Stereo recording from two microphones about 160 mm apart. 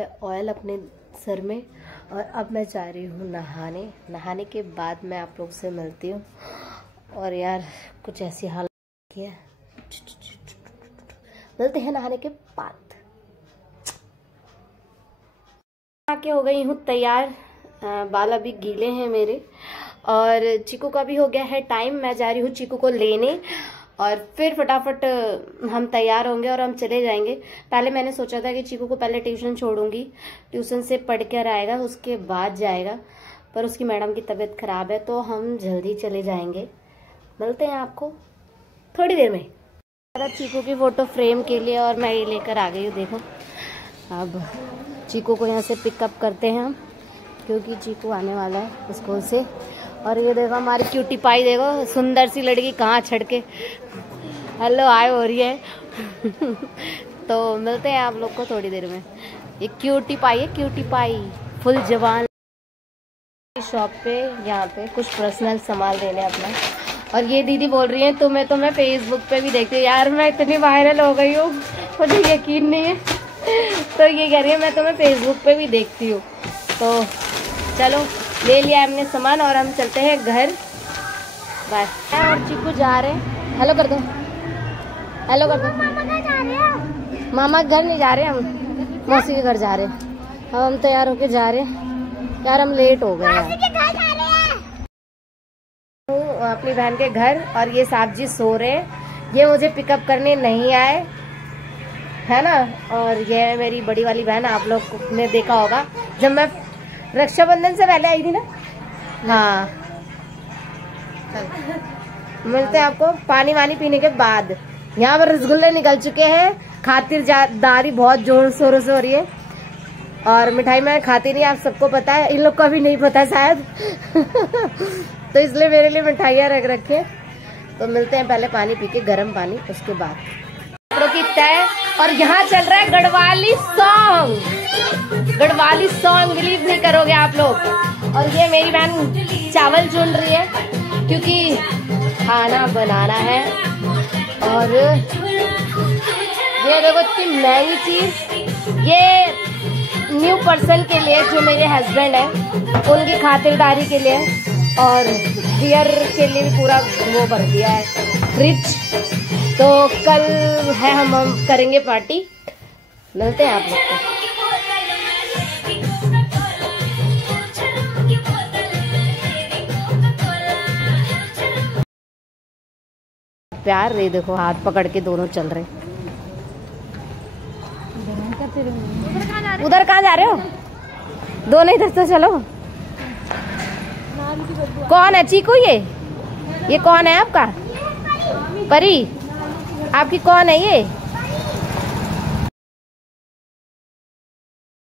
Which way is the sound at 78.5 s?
15° right (ahead or behind).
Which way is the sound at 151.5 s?
15° right (ahead or behind).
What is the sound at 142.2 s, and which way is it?
A woman's voice, 15° right (ahead or behind).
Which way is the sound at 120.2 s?
15° right (ahead or behind).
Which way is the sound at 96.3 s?
20° right (ahead or behind).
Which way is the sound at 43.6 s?
10° right (ahead or behind).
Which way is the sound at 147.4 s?
20° right (ahead or behind).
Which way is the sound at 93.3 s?
10° left (ahead or behind).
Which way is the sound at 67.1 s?
15° right (ahead or behind).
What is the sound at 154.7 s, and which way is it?
Music, 20° right (ahead or behind).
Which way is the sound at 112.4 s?
15° right (ahead or behind).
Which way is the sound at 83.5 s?
20° right (ahead or behind).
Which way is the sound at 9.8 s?
25° right (ahead or behind).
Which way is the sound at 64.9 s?
15° right (ahead or behind).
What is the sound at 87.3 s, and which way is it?
A woman's voice, 20° right (ahead or behind).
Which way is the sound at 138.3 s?
10° right (ahead or behind).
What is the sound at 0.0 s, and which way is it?
A woman's voice, 5° right (ahead or behind).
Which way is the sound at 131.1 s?
10° right (ahead or behind).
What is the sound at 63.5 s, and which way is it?
A woman's voice, 15° right (ahead or behind).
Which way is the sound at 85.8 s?
10° left (ahead or behind).